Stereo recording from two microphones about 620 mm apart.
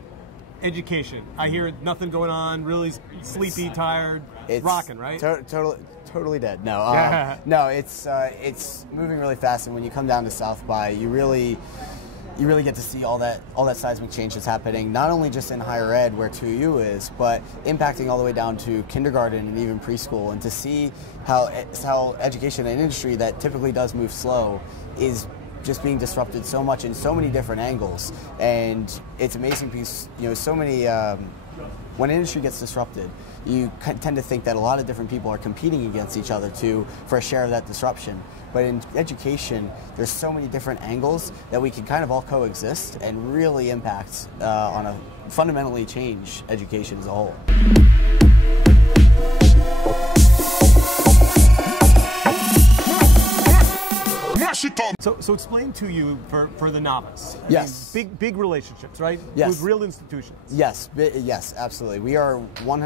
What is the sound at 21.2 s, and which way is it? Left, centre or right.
Speech, left.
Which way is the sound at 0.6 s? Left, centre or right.
Right.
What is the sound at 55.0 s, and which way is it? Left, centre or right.
Speech, right.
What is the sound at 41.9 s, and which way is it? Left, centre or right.
Speech, left.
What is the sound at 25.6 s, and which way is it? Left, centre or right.
Speech, left.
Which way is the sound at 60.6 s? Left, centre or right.
Left.